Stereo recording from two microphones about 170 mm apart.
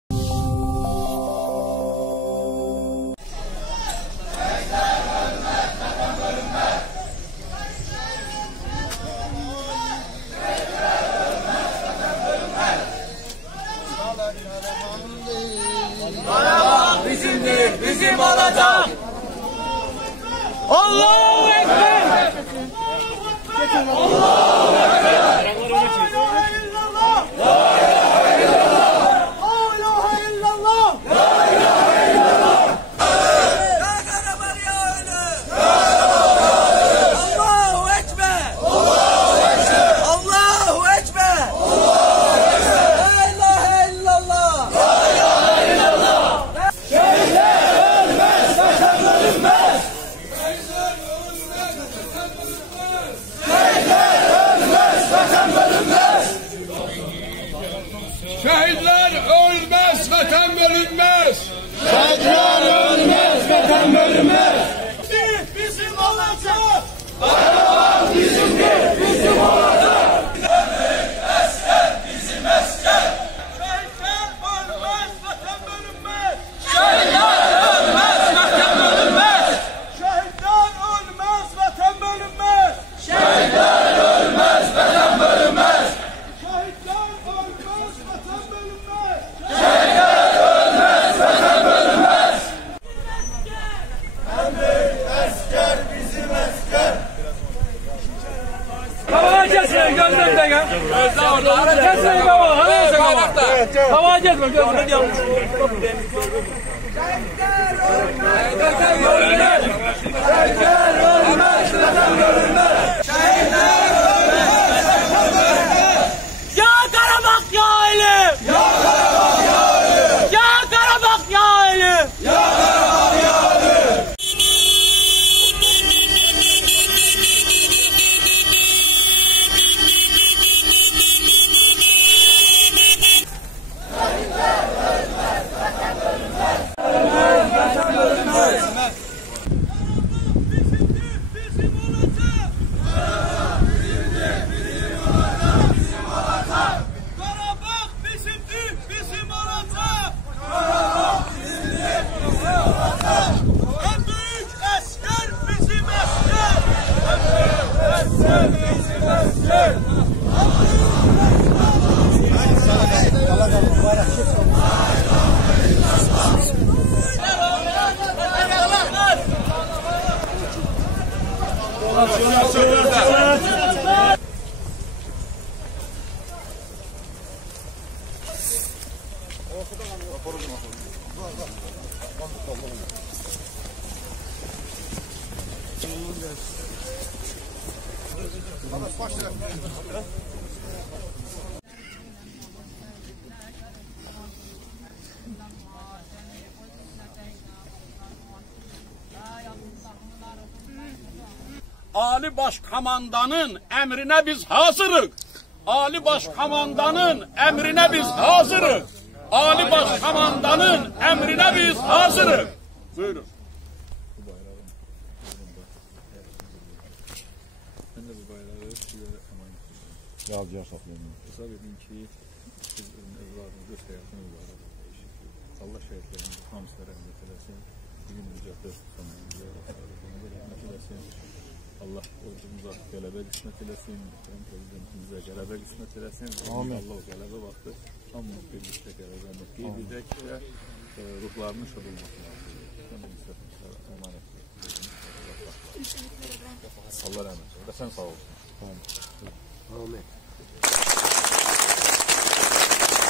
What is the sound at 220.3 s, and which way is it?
Speech, 50° right (ahead or behind).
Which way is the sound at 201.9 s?
15° left (ahead or behind).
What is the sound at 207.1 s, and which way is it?
A man's voice, 5° left (ahead or behind).